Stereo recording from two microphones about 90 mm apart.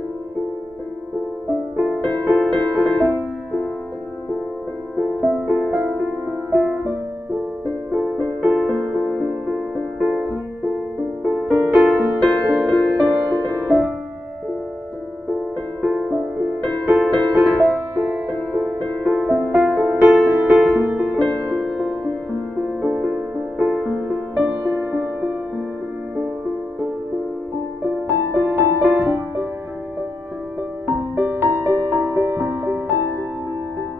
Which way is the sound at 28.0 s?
20° right (ahead or behind).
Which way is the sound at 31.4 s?
30° right (ahead or behind).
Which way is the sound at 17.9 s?
10° right (ahead or behind).